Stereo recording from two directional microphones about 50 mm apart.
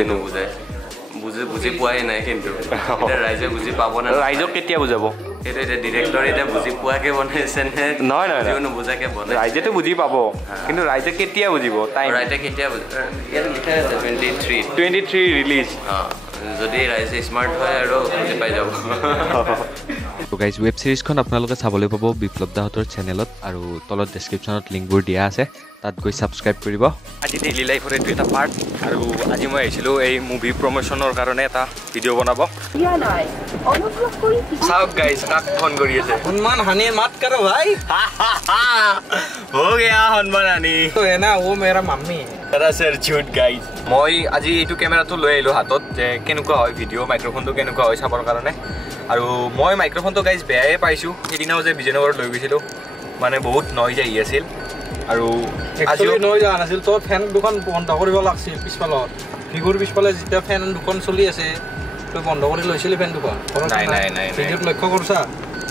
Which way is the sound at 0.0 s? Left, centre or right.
Centre.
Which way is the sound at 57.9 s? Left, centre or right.
Centre.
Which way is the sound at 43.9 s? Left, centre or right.
Centre.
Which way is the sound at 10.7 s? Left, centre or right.
Centre.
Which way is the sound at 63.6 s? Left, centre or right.
Centre.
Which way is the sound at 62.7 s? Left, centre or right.
Centre.